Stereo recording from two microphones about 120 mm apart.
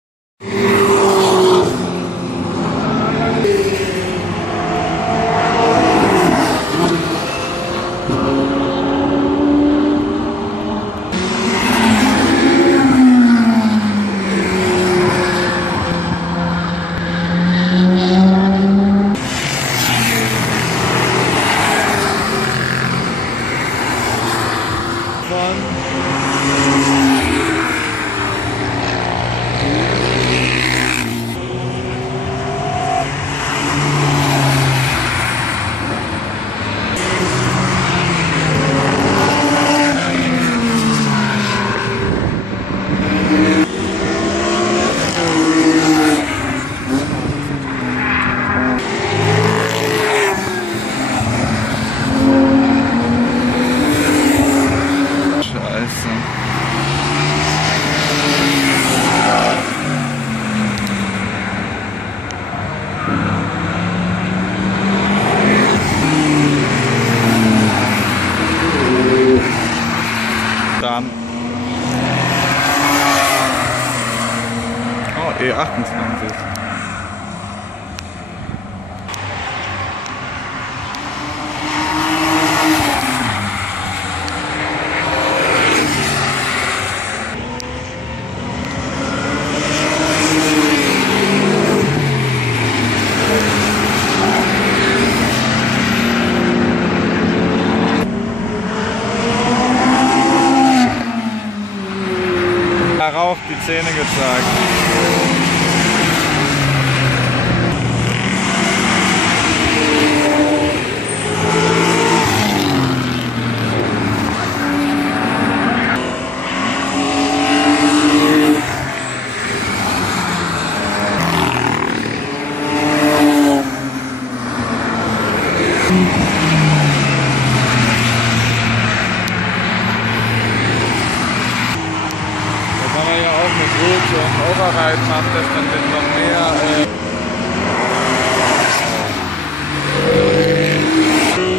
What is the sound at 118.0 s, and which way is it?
Vehicle, 20° left (ahead or behind).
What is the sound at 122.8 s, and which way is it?
Vehicle, 20° left (ahead or behind).